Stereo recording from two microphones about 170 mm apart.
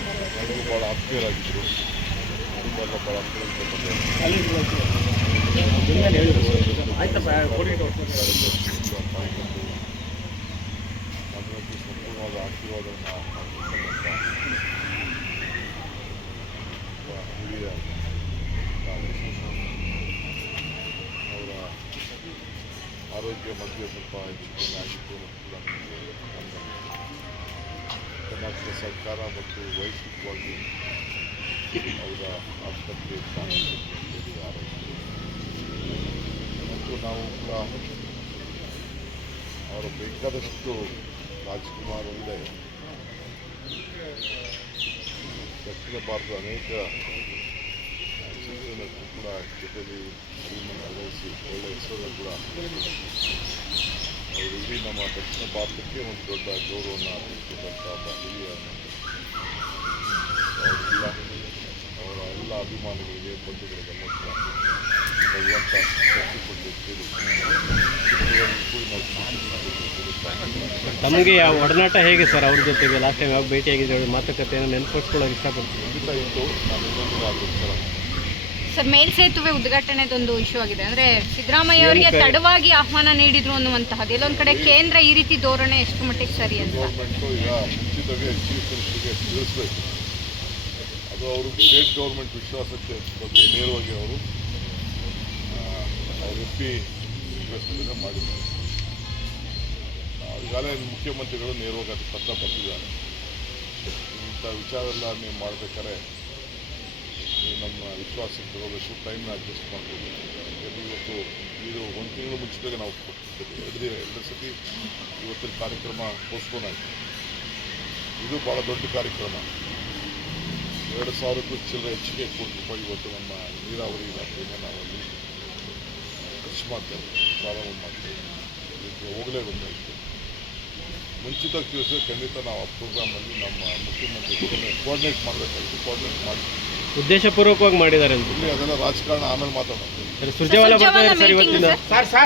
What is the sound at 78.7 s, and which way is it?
Speech, 30° right (ahead or behind).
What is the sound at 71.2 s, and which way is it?
Speech, 45° left (ahead or behind).